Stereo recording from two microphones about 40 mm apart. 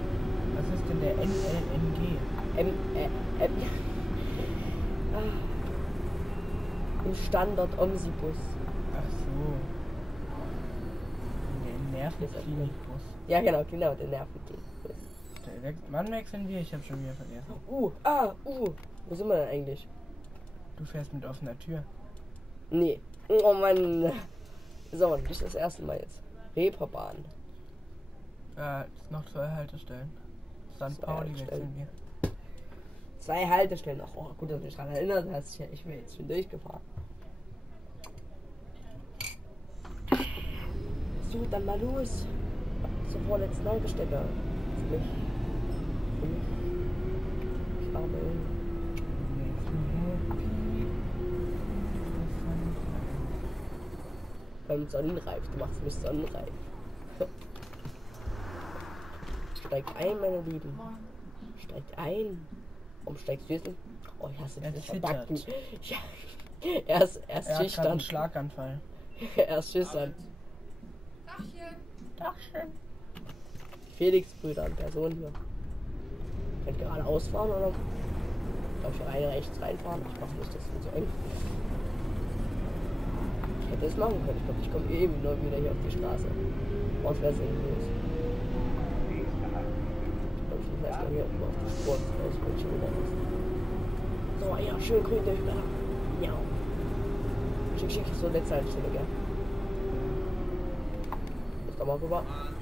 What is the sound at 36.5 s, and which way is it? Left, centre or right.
Speech, left.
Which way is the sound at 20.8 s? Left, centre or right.
Right.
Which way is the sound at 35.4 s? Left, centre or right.
Right.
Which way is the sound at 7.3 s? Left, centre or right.
Centre.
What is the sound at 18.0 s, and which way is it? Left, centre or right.
Speech, right.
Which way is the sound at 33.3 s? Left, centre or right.
Right.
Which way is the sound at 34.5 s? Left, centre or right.
Right.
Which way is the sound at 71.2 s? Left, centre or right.
Centre.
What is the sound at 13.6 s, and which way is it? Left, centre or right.
Speech, right.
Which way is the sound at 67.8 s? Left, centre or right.
Right.